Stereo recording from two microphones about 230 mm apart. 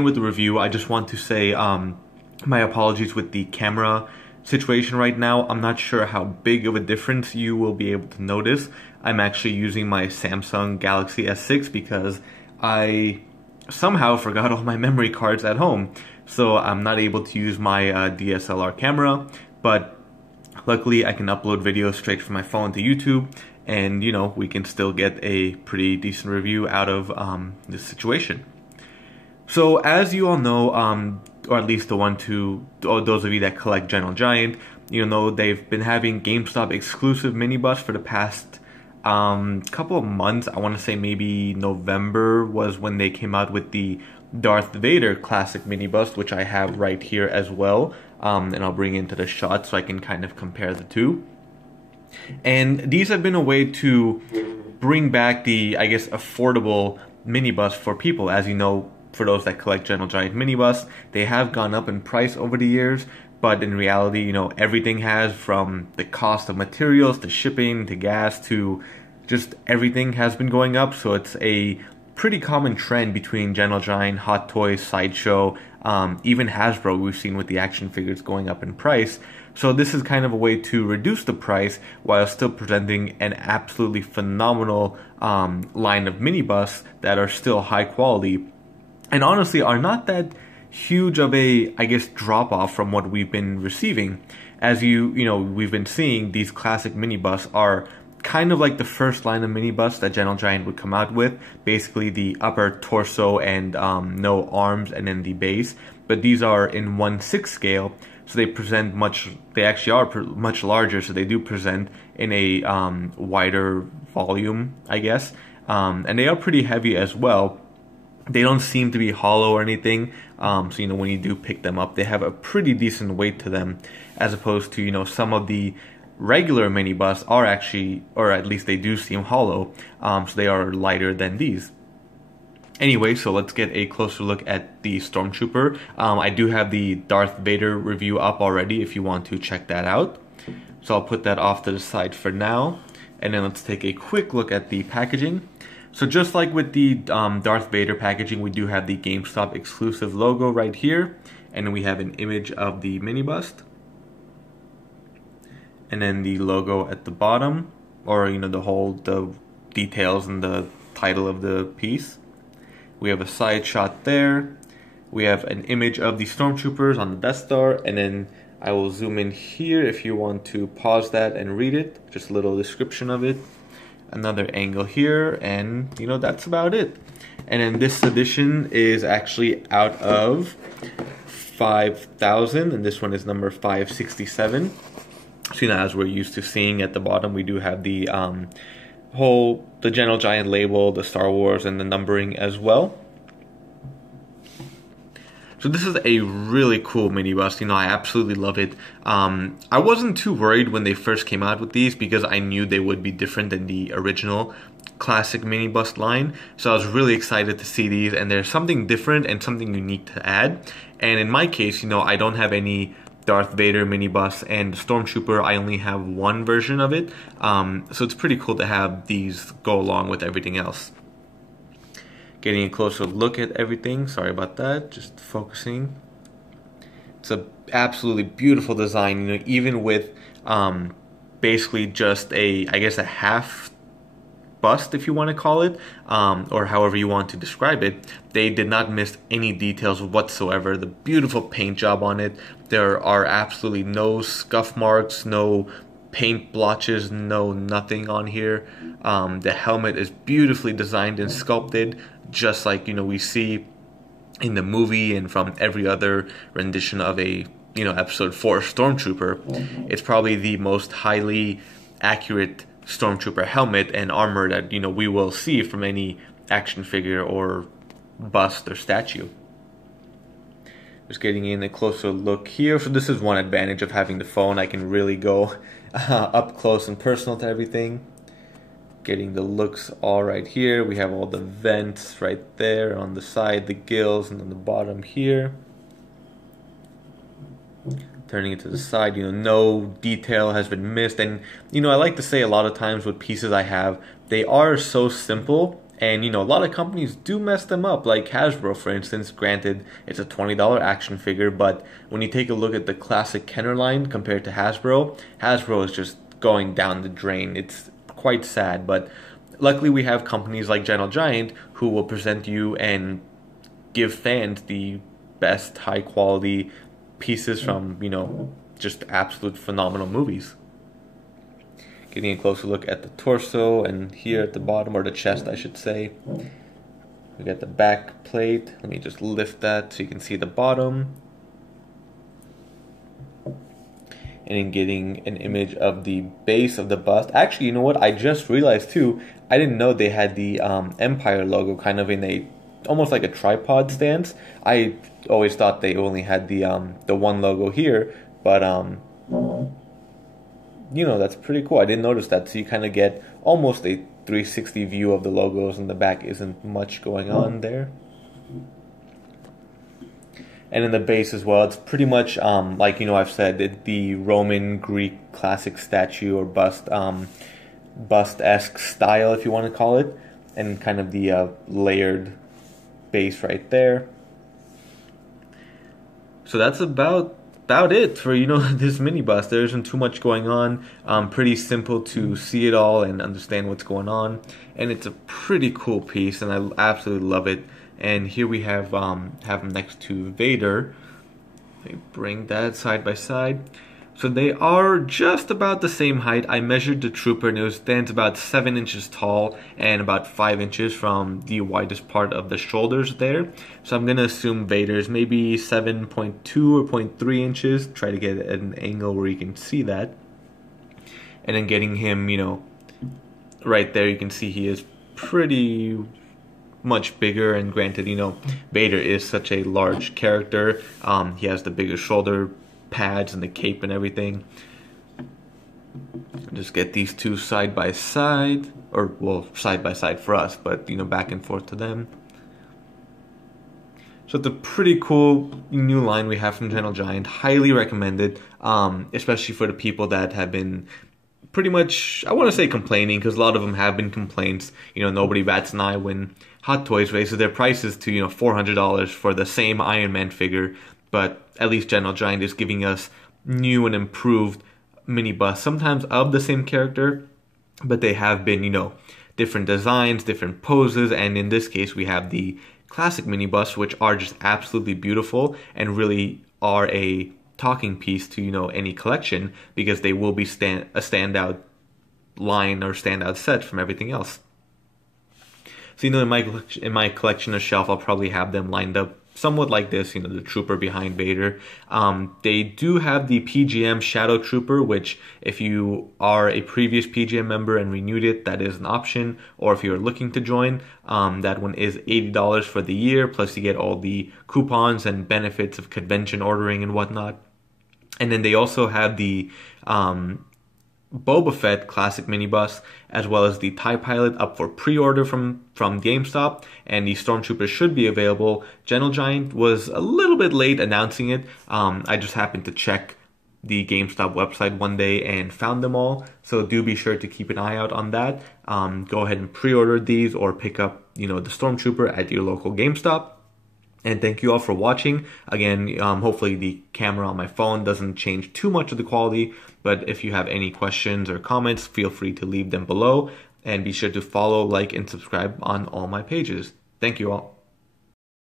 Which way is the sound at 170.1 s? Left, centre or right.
Centre.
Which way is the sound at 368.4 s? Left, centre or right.
Centre.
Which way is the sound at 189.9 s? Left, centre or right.
Centre.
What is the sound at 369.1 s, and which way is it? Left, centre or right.
Speech, right.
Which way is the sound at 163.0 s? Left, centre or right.
Centre.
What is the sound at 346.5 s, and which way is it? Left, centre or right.
Speech, centre.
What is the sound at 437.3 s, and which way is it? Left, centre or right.
Speech, centre.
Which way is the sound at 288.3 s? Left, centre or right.
Centre.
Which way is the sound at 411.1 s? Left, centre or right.
Centre.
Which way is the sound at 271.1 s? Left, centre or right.
Centre.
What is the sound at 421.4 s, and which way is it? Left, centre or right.
Speech, centre.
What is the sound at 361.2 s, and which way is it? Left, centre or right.
Speech, right.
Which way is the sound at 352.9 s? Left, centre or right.
Centre.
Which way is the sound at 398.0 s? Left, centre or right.
Centre.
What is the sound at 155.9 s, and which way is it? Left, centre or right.
Speech, centre.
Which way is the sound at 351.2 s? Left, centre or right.
Centre.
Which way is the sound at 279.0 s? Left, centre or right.
Centre.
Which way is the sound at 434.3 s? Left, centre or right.
Centre.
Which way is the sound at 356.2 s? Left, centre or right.
Left.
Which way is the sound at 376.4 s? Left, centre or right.
Centre.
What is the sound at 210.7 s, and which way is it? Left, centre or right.
Speech, centre.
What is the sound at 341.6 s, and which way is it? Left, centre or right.
Speech, left.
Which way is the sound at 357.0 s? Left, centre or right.
Centre.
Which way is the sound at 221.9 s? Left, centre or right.
Centre.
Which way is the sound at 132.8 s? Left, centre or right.
Centre.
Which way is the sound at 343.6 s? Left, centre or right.
Centre.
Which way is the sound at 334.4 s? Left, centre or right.
Centre.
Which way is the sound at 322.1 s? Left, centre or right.
Centre.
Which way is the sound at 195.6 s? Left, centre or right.
Centre.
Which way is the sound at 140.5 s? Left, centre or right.
Centre.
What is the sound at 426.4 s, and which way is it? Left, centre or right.
Speech, centre.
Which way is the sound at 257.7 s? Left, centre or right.
Centre.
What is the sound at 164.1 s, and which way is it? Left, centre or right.
Speech, centre.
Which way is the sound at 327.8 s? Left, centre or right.
Centre.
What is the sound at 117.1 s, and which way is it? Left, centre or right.
Speech, centre.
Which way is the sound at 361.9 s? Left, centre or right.
Centre.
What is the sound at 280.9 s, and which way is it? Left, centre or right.
Speech, centre.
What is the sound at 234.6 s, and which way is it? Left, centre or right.
Speech, centre.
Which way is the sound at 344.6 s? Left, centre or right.
Left.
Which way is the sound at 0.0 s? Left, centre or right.
Centre.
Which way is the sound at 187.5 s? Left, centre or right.
Centre.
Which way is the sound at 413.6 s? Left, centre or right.
Centre.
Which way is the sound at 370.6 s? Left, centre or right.
Centre.